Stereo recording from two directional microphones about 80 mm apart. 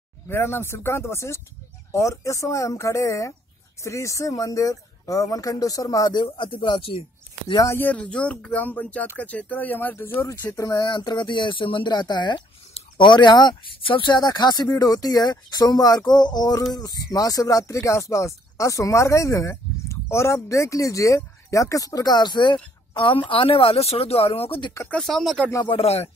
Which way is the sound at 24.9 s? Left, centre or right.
Centre.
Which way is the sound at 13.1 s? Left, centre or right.
Left.